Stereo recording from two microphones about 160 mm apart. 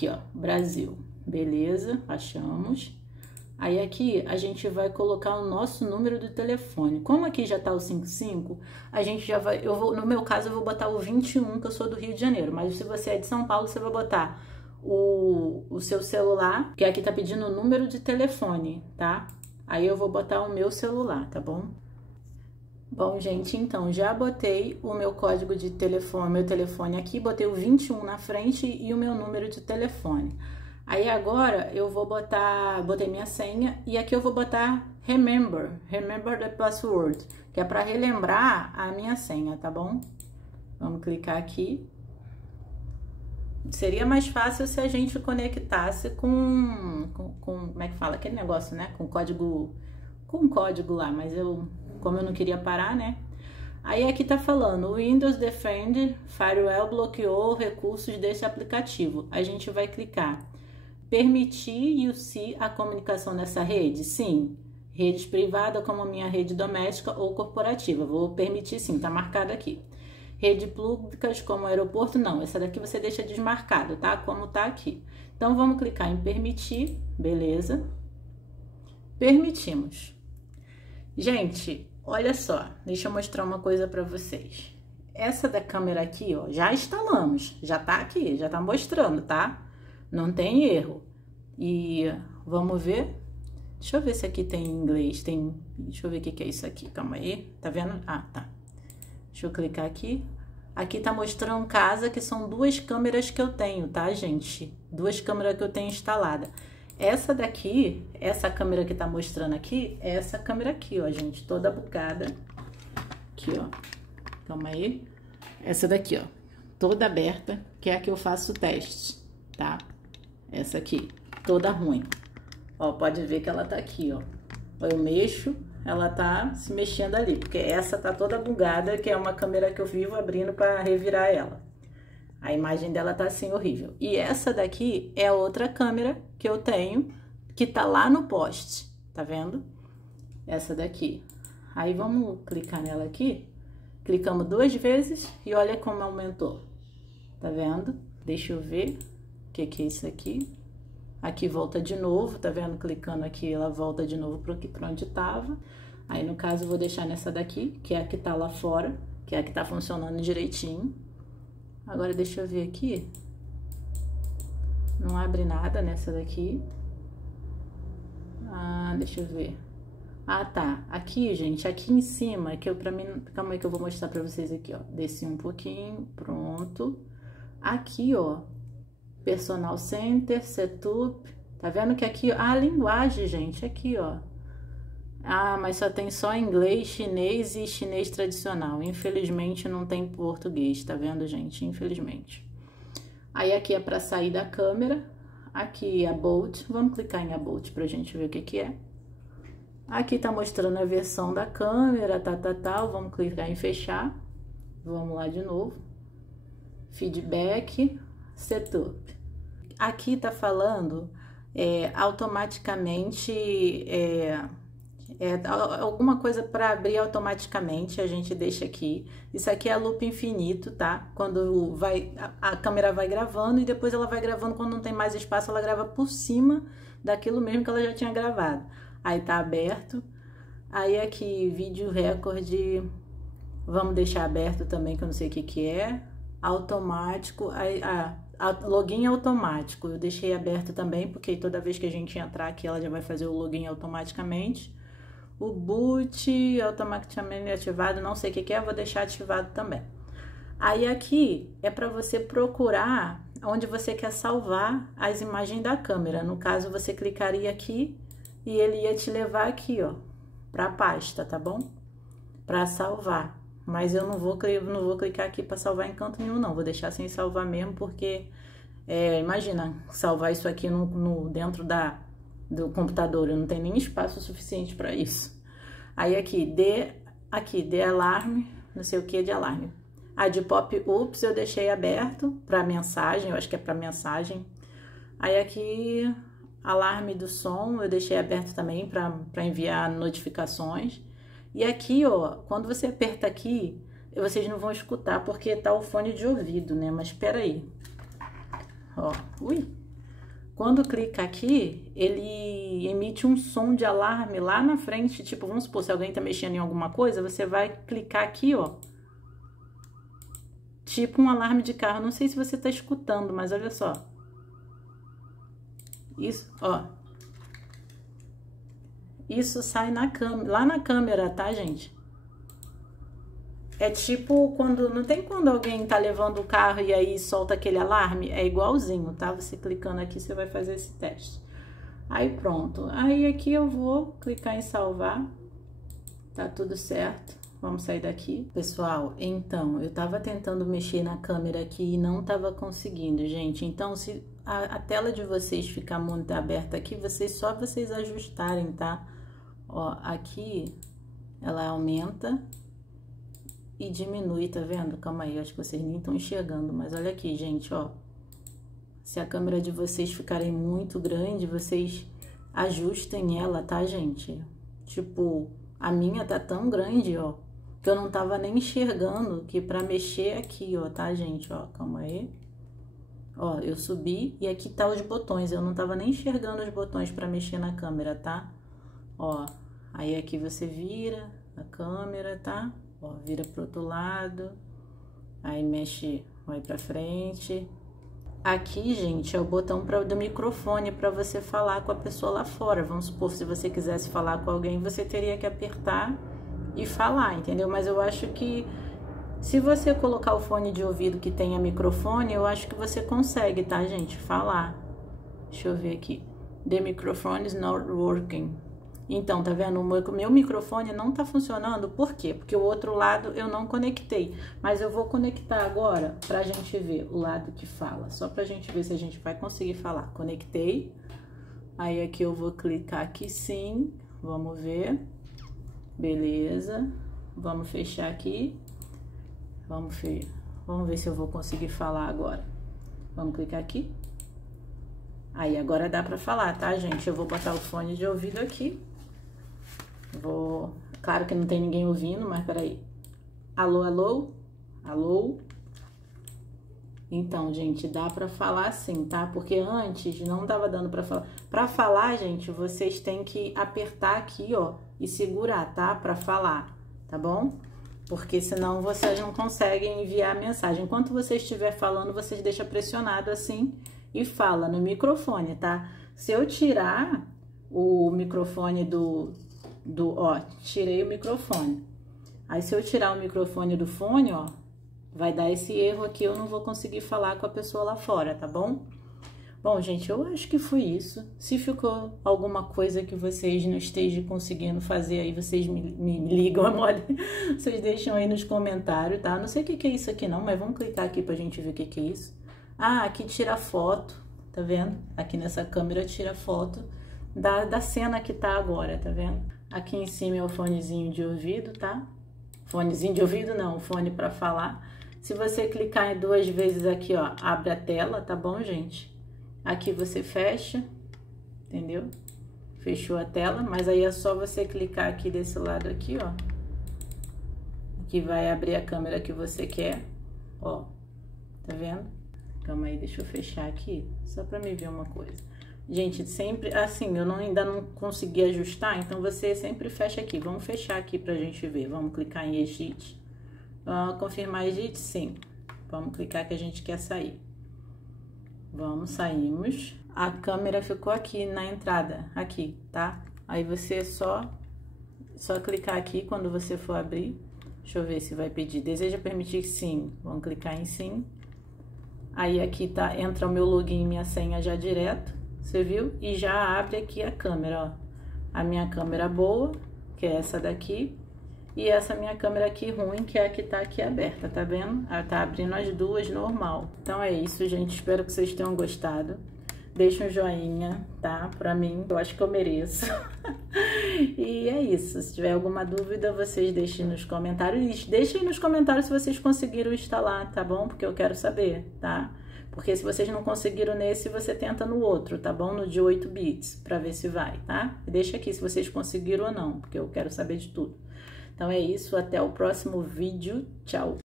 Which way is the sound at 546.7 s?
10° left (ahead or behind).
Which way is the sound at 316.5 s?
Centre (ahead or behind).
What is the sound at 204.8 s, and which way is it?
Speech, 20° right (ahead or behind).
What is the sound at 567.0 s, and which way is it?
Speech, 10° left (ahead or behind).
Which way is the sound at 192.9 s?
25° right (ahead or behind).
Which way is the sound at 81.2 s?
Centre (ahead or behind).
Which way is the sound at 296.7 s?
20° right (ahead or behind).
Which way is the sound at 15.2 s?
10° right (ahead or behind).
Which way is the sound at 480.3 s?
20° right (ahead or behind).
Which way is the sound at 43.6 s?
Centre (ahead or behind).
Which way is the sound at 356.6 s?
10° left (ahead or behind).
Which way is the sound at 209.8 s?
10° left (ahead or behind).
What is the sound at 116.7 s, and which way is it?
Speech, 55° right (ahead or behind).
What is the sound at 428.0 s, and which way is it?
Speech, 25° right (ahead or behind).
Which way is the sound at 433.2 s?
25° right (ahead or behind).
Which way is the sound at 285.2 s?
10° left (ahead or behind).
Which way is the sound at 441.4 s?
25° right (ahead or behind).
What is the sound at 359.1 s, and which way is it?
A woman's voice, 10° left (ahead or behind).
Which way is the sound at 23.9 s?
25° right (ahead or behind).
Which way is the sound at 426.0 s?
15° right (ahead or behind).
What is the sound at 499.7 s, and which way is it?
A woman's voice, 5° right (ahead or behind).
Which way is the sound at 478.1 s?
5° left (ahead or behind).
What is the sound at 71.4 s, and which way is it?
A woman's voice, 40° right (ahead or behind).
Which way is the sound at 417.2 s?
25° right (ahead or behind).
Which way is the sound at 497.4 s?
10° left (ahead or behind).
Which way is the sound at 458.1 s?
15° left (ahead or behind).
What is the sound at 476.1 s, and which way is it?
Speech, 25° right (ahead or behind).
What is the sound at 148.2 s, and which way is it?
Speech, 10° right (ahead or behind).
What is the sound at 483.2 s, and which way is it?
Speech, 45° left (ahead or behind).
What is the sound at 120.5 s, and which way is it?
Speech, 40° right (ahead or behind).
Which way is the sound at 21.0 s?
5° right (ahead or behind).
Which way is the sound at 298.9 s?
5° left (ahead or behind).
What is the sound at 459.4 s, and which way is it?
A woman's voice, 15° right (ahead or behind).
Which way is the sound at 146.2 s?
30° right (ahead or behind).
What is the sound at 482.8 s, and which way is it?
Speech, 25° left (ahead or behind).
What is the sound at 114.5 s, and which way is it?
Speech, 45° right (ahead or behind).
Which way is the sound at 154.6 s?
20° right (ahead or behind).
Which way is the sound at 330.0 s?
20° right (ahead or behind).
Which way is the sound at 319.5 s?
5° left (ahead or behind).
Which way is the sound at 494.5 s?
35° left (ahead or behind).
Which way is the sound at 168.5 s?
25° right (ahead or behind).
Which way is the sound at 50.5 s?
35° right (ahead or behind).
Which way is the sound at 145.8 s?
15° right (ahead or behind).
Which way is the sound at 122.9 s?
20° right (ahead or behind).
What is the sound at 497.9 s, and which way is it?
A woman's voice, centre (ahead or behind).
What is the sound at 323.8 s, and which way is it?
Speech, 15° left (ahead or behind).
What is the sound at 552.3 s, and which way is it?
Speech, 10° left (ahead or behind).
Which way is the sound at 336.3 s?
30° right (ahead or behind).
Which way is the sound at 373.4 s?
10° left (ahead or behind).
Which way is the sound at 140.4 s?
25° right (ahead or behind).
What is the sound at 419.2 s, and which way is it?
Speech, 10° right (ahead or behind).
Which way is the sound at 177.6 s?
20° right (ahead or behind).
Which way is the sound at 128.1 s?
5° right (ahead or behind).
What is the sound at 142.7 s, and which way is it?
Speech, 25° right (ahead or behind).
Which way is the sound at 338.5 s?
5° left (ahead or behind).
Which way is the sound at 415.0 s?
25° right (ahead or behind).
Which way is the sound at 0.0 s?
40° right (ahead or behind).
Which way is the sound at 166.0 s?
15° right (ahead or behind).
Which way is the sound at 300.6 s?
5° left (ahead or behind).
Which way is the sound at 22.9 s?
15° right (ahead or behind).